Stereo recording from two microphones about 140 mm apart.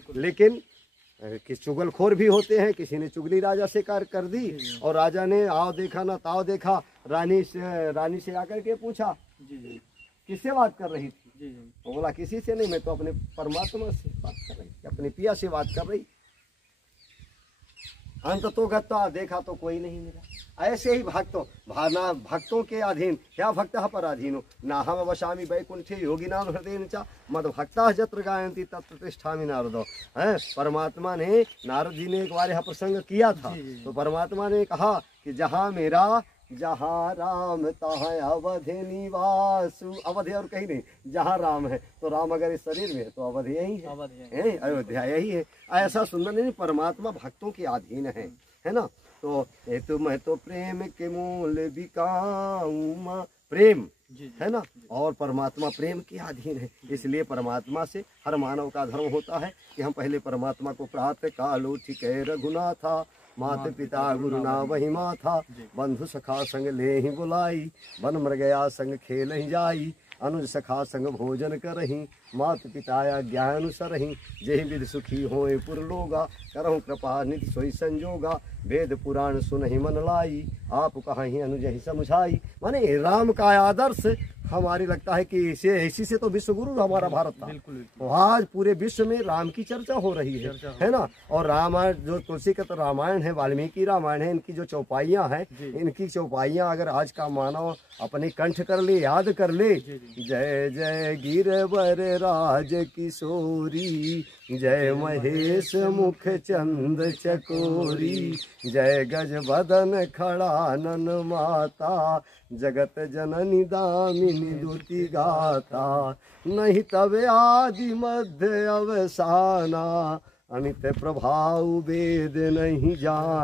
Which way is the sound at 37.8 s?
15° right (ahead or behind).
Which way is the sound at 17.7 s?
10° right (ahead or behind).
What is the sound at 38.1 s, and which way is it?
Speech, centre (ahead or behind).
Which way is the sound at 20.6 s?
5° right (ahead or behind).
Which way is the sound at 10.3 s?
10° right (ahead or behind).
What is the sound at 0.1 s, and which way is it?
Speech, 5° right (ahead or behind).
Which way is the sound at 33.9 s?
5° right (ahead or behind).